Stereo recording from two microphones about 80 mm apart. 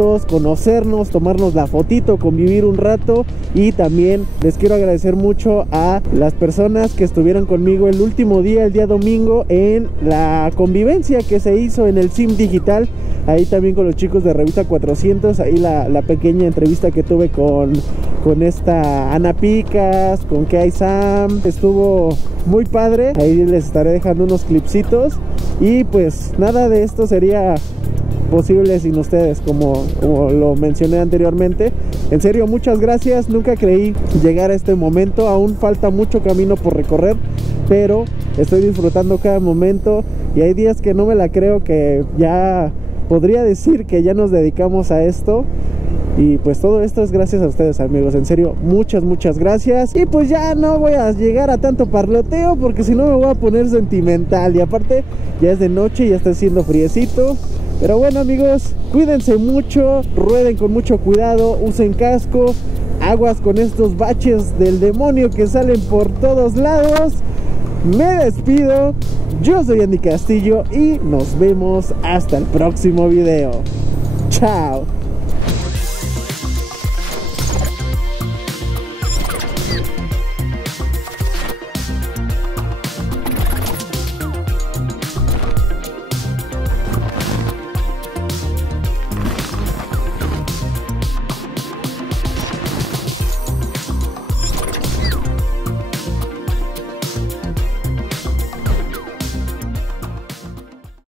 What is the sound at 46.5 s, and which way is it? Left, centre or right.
Speech, right.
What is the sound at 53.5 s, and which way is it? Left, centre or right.
Speech, right.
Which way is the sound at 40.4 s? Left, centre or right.
Right.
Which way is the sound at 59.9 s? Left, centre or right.
Centre.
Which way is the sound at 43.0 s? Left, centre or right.
Right.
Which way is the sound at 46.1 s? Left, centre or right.
Right.